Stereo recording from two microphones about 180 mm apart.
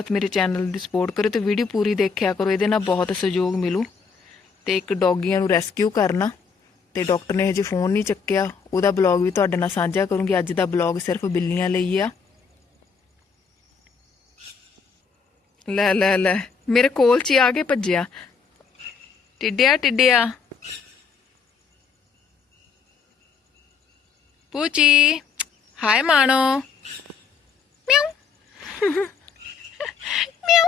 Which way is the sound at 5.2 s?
15° left (ahead or behind).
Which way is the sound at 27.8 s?
5° right (ahead or behind).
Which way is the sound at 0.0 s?
Centre (ahead or behind).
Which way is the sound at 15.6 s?
5° left (ahead or behind).